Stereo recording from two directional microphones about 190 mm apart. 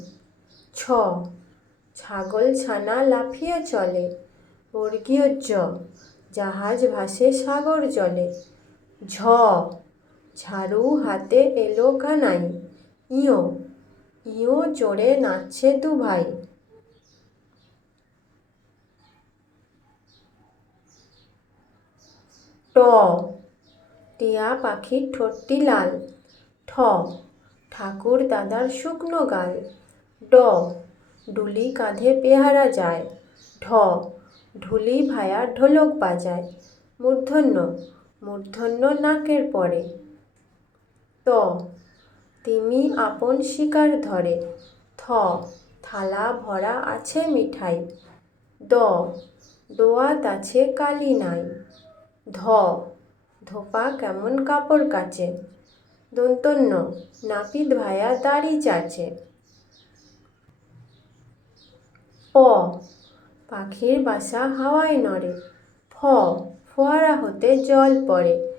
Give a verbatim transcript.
ছ ছাগল ছানা লাফিয়ে চলে। বর্গীয় জ জাহাজ ভাসে সাগর জলে। ঝ ঝাড়ু হাতে এলো কানাই। ইয় ইয় চড়ে নাচছে দু ভাই। ট টিয়া পাখির ঠোঁটটি লাল। ঠ ঠাকুর দাদার শুকনো গাল। ড ডুলি কাঁধে পেয়ারা যায়। ঢ ঢুলি ভায়া ঢোলক বাজায়। মূর্ধন্য মূর্ধন্য নাকের পরে। ত তিমি আপন শিকার ধরে। থ থালা ভরা আছে মিঠাই। দ দোয়াত আছে কালি নাই। ধ ধোপা কেমন কাপড় কাচে। দন্তন্য নাপিত ভায়া দাড়ি চাচে। প পাখির বাসা হাওয়ায় নড়ে। ফ ফোয়ারা হতে জল পড়ে।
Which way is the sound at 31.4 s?
15° left (ahead or behind).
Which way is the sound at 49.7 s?
10° left (ahead or behind).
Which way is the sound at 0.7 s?
10° left (ahead or behind).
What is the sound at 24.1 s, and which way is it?
A woman's voice, 15° left (ahead or behind).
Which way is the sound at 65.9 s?
10° left (ahead or behind).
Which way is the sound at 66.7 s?
10° left (ahead or behind).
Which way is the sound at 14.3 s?
15° left (ahead or behind).